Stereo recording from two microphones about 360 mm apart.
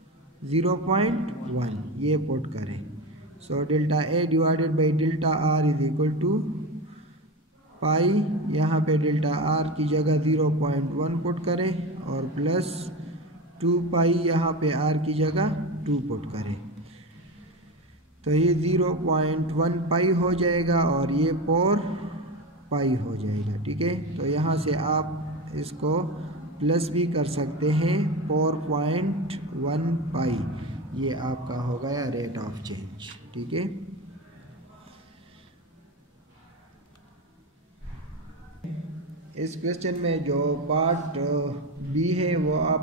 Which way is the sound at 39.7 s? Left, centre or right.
Centre.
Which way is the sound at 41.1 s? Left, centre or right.
Right.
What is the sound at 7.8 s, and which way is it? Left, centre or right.
A man's voice, centre.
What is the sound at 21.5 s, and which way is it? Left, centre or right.
A man's voice, centre.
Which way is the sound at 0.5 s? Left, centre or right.
Centre.